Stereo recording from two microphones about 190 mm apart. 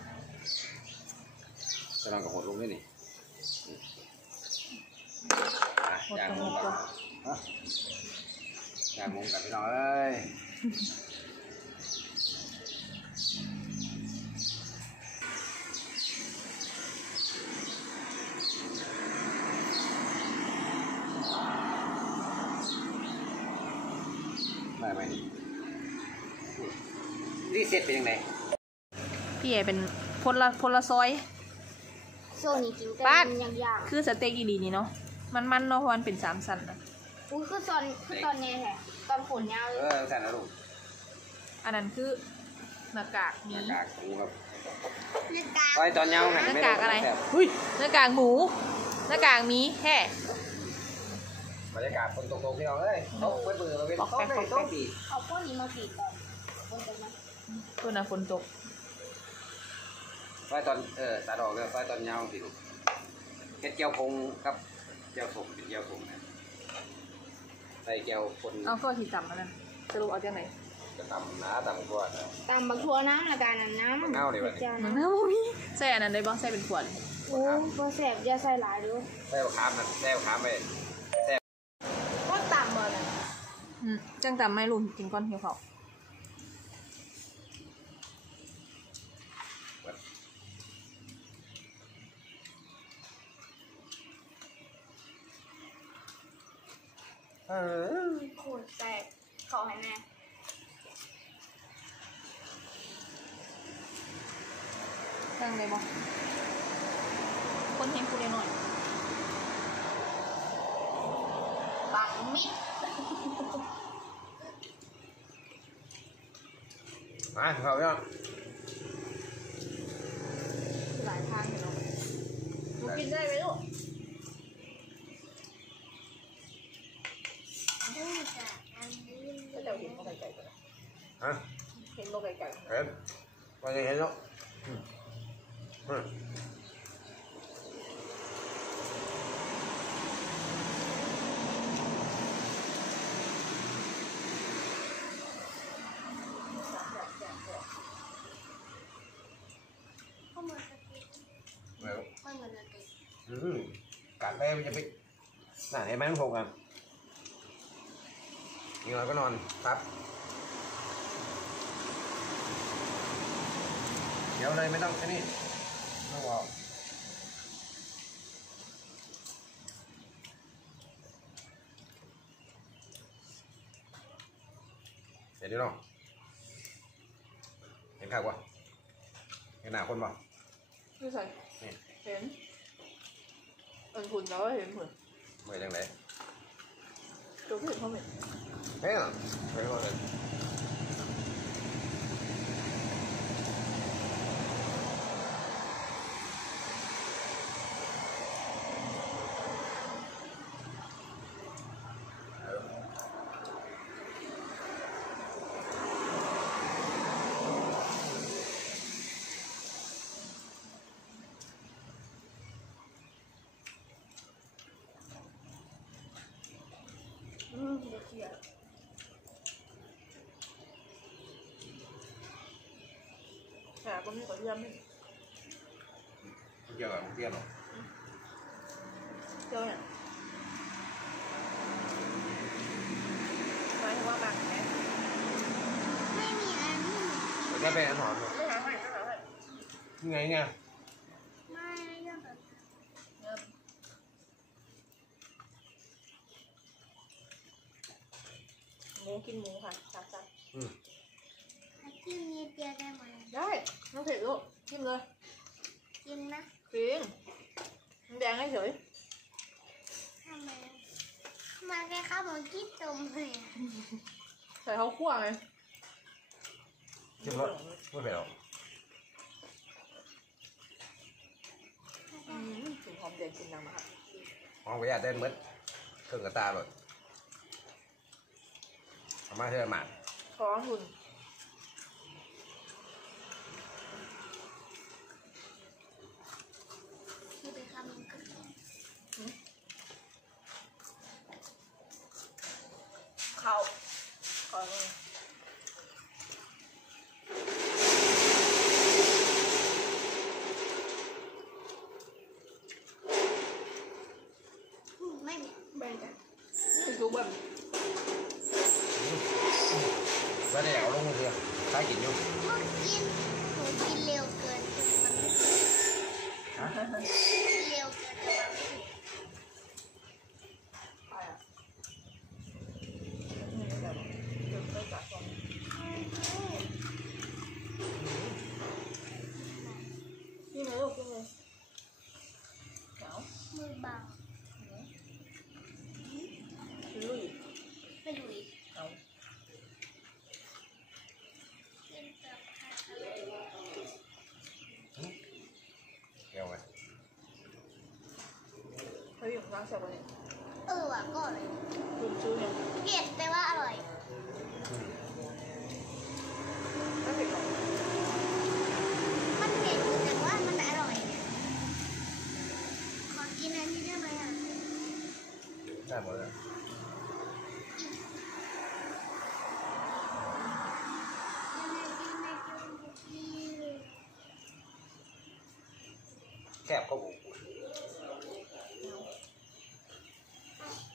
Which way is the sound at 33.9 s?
5° left (ahead or behind).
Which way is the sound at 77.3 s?
15° right (ahead or behind).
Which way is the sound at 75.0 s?
Centre (ahead or behind).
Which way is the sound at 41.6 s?
10° left (ahead or behind).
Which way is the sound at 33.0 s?
5° left (ahead or behind).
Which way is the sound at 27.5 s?
10° right (ahead or behind).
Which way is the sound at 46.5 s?
5° left (ahead or behind).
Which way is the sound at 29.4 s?
5° left (ahead or behind).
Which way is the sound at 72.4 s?
35° right (ahead or behind).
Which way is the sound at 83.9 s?
15° right (ahead or behind).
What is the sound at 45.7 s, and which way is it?
Speech, 10° right (ahead or behind).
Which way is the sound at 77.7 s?
30° right (ahead or behind).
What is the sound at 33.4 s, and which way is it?
A child's voice, 20° right (ahead or behind).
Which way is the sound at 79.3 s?
15° right (ahead or behind).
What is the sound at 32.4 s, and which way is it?
A child's voice, 20° right (ahead or behind).